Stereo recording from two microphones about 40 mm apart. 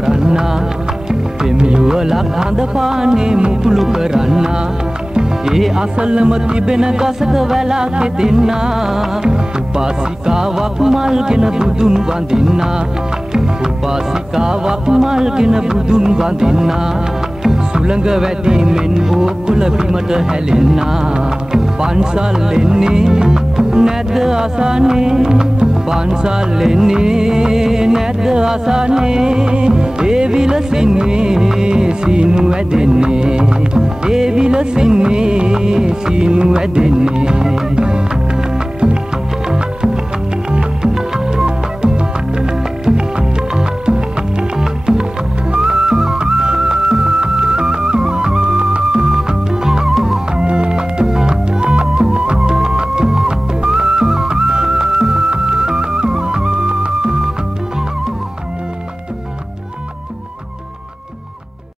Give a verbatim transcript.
Rana පෙමියුවලක් හඳපානේ මුකුළු කරන්නා ඒ අසලම තිබෙන ගසක වැලා කෙදෙන්නා උපාසිකාවක් මල්ගෙන බුදුන් වඳින්නා උපාසිකාවක් මල්ගෙන බුදුන් වඳින්නා සුළඟ වැදීමෙන් ඕකුල බිමට හැලෙන්නා පන්සල් එන්නේ නැද අසන්නේ පන්සල් එන්නේ නැද අසන්නේ ඒ විලසින්නේ සීනු ඇදෙන්නේ ඒ විලසින්නේ සීනු ඇදෙන්නේ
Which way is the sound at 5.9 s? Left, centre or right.
Right.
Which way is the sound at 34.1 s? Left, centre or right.
Centre.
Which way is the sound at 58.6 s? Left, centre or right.
Right.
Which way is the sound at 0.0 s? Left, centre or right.
Centre.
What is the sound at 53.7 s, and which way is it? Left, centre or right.
Music, centre.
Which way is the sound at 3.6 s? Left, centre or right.
Centre.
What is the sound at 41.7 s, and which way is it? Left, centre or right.
Music, centre.